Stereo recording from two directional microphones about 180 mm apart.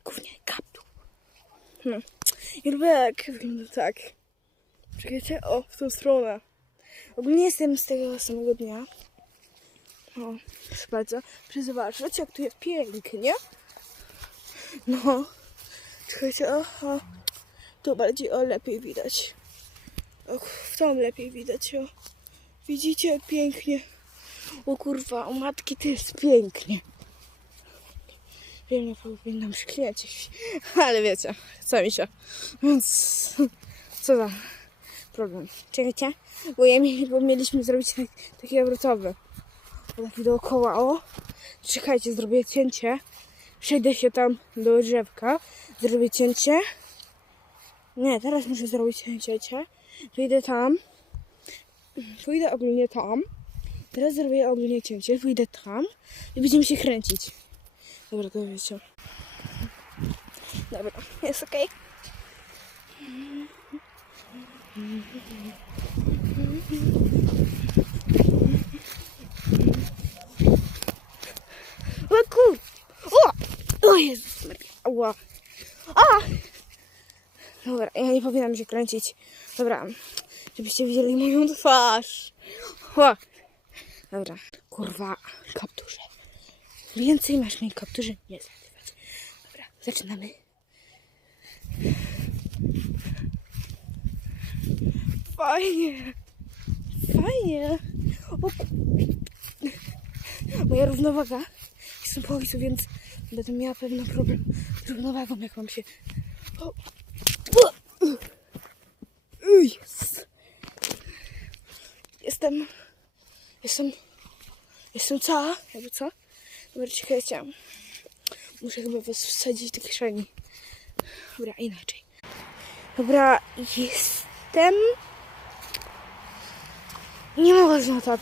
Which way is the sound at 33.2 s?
20° left (ahead or behind).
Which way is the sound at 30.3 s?
Centre (ahead or behind).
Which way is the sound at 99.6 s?
15° left (ahead or behind).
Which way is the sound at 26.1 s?
20° left (ahead or behind).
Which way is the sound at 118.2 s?
5° left (ahead or behind).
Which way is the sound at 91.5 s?
10° left (ahead or behind).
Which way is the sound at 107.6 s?
20° right (ahead or behind).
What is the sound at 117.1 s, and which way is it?
Speech, 10° left (ahead or behind).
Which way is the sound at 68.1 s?
60° right (ahead or behind).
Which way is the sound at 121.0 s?
Centre (ahead or behind).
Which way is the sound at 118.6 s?
30° left (ahead or behind).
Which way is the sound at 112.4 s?
10° left (ahead or behind).